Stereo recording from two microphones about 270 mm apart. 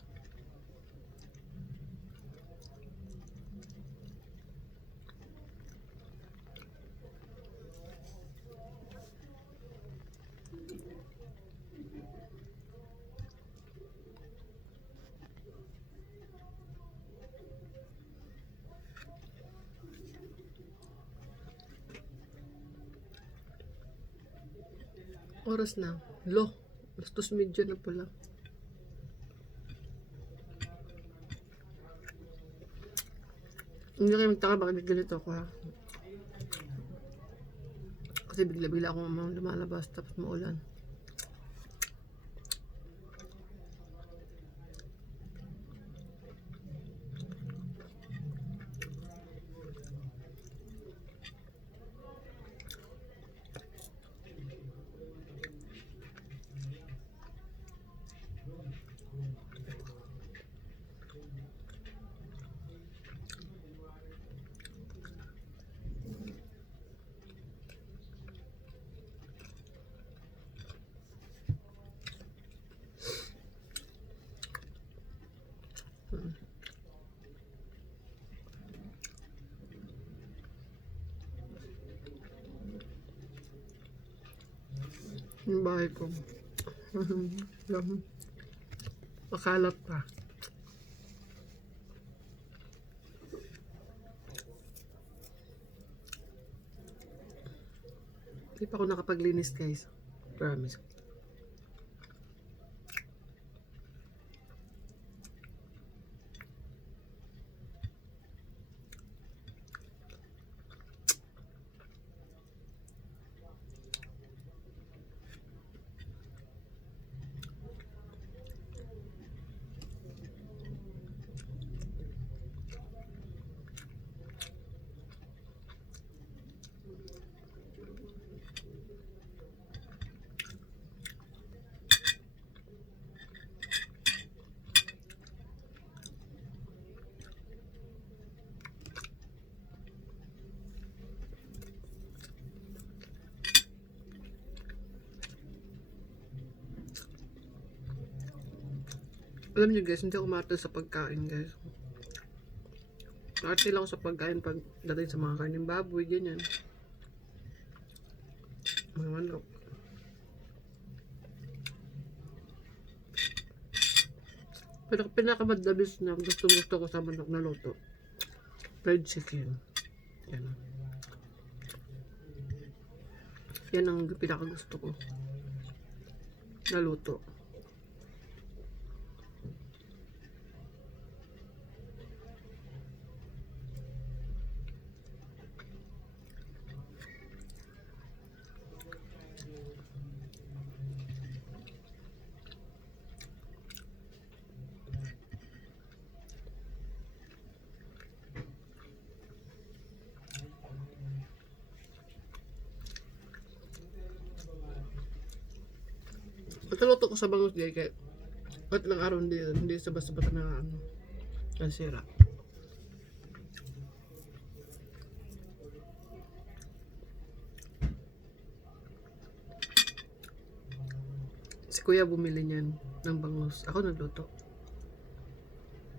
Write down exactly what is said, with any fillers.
Oras na. Lo. Lastos medyo na pala. Hindi kayo magtaka bakit ganito ako ha. Kasi bigla-bigla akong lumalabas tapos maulan. Hmm. Yung bahay ko. Makalat pa. Hindi pa ako nakapaglinis guys. Promise. Alam niyo guys, hindi ako marte sa pagkain guys. Marte lang ako sa pagkain pag dating sa mga kanin baboy, ganyan. Mga manok. Pero pinakamadabis na gustong gusto ko sa manok na luto, fried chicken. Yan. Yan ang pinakagusto ko na luto. Pagkaluto ko sa bangus di kaya at ng araw hindi, hindi sa basta-basta na ano, nasira. Si kuya bumili niyan ng bangus. Ako nagluto.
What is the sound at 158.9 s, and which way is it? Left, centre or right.
Cutlery, centre.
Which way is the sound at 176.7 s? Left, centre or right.
Centre.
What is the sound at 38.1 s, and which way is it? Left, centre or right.
Speech, centre.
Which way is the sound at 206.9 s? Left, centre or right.
Centre.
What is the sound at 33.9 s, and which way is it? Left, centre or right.
Speech, centre.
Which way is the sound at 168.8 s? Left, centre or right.
Centre.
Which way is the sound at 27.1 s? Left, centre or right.
Centre.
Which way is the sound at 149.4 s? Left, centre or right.
Centre.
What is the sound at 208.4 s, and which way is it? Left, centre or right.
Speech, centre.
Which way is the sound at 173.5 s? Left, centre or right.
Centre.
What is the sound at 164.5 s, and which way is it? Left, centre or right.
Speech, centre.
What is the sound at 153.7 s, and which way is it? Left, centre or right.
Speech, centre.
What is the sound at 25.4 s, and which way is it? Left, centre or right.
Speech, centre.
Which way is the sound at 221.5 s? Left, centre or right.
Centre.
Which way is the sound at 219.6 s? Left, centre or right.
Centre.